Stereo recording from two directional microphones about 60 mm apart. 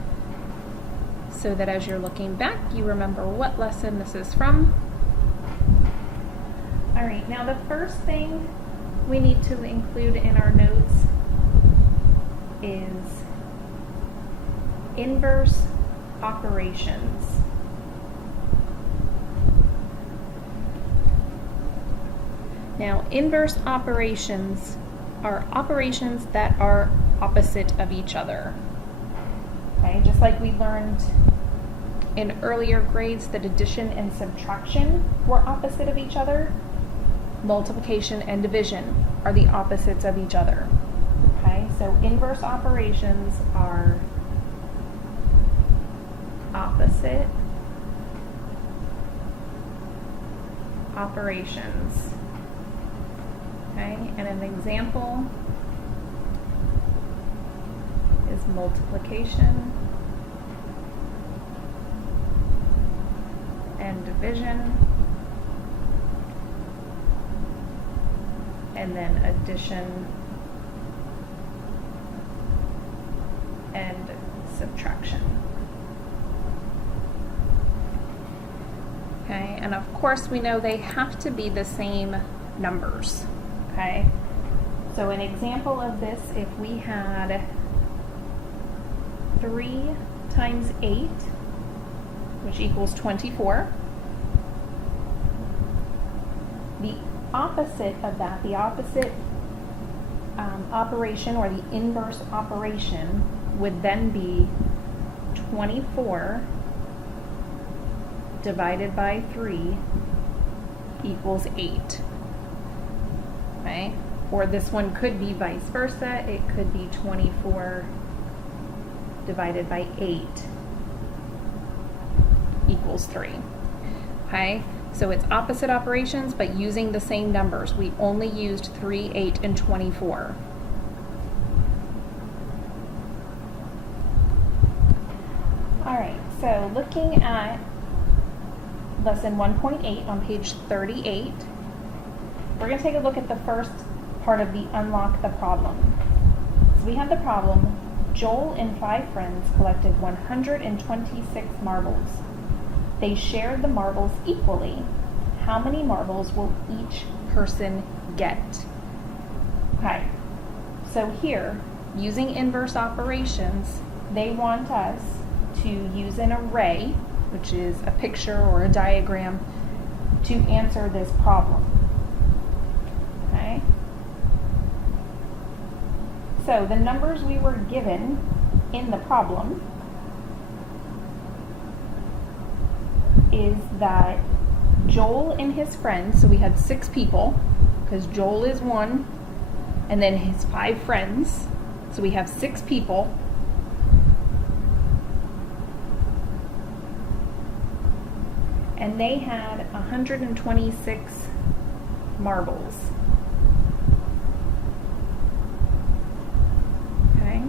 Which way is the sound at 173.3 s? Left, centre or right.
Centre.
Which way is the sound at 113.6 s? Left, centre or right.
Centre.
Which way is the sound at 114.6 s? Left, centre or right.
Right.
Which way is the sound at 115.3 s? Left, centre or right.
Right.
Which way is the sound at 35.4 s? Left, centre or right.
Centre.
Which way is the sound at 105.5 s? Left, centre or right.
Right.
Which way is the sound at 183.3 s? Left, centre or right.
Centre.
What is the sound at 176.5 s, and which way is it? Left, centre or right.
A woman's voice, right.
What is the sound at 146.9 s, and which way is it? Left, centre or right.
A woman's voice, centre.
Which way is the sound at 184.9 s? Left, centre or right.
Centre.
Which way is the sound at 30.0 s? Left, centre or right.
Right.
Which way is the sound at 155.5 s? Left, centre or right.
Centre.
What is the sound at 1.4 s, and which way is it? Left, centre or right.
A woman's voice, centre.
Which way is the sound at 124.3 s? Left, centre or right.
Centre.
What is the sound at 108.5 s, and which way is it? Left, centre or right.
A woman's voice, right.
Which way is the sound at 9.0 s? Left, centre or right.
Right.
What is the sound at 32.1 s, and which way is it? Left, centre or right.
A woman's voice, centre.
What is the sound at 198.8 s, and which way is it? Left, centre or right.
A woman's voice, right.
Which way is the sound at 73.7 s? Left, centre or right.
Right.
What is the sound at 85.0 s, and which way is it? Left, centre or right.
A woman's voice, right.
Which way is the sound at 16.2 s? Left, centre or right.
Centre.